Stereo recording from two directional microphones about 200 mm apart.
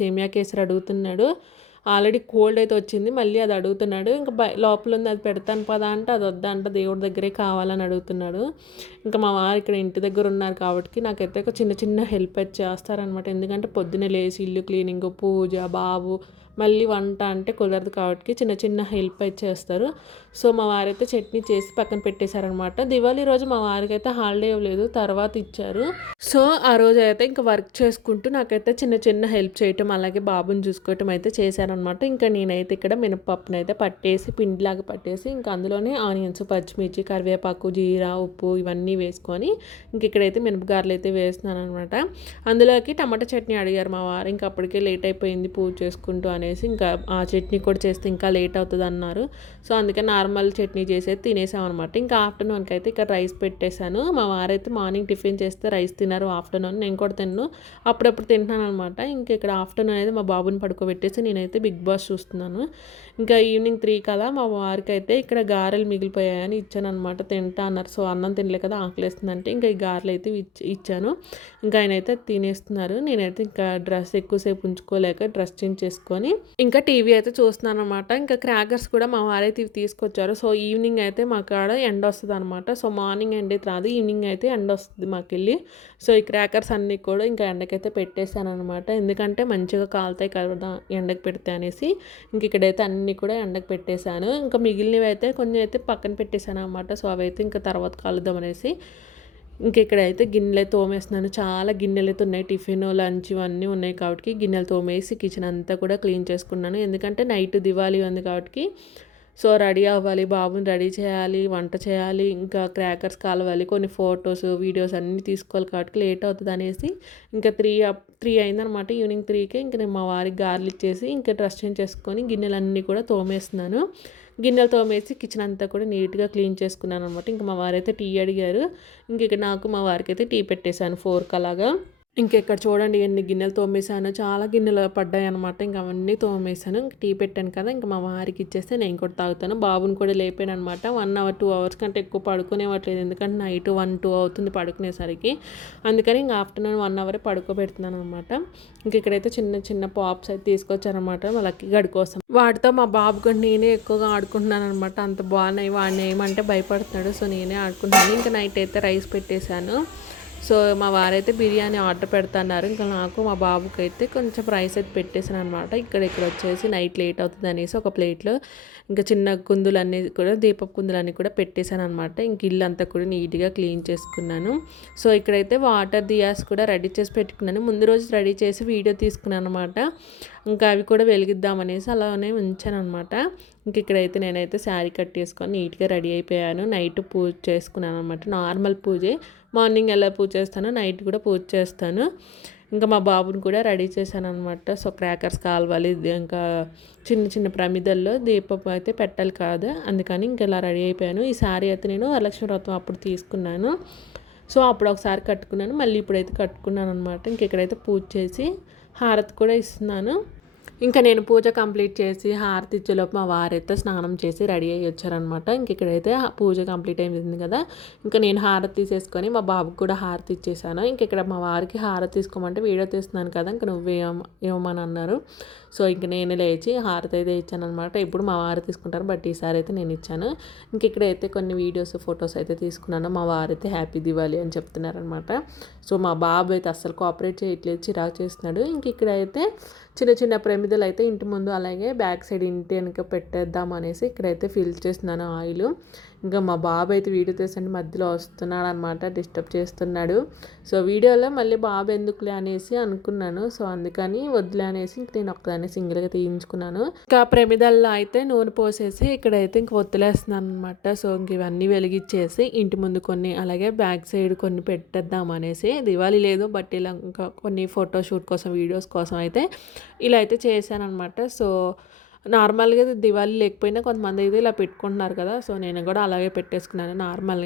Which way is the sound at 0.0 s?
35° left (ahead or behind).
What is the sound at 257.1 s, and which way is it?
A woman's voice, 50° left (ahead or behind).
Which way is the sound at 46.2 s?
35° left (ahead or behind).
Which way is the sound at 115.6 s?
40° left (ahead or behind).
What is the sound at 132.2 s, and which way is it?
A woman's voice, 50° left (ahead or behind).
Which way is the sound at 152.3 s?
55° left (ahead or behind).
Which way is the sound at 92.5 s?
25° left (ahead or behind).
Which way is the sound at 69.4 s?
35° left (ahead or behind).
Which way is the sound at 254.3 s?
20° left (ahead or behind).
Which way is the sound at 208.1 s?
35° left (ahead or behind).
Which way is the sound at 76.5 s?
50° left (ahead or behind).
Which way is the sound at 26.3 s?
50° left (ahead or behind).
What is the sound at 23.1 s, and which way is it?
A woman's voice, 30° left (ahead or behind).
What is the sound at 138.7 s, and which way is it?
A woman's voice, 40° left (ahead or behind).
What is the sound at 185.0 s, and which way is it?
A woman's voice, 35° left (ahead or behind).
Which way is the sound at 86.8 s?
30° left (ahead or behind).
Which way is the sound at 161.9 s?
45° left (ahead or behind).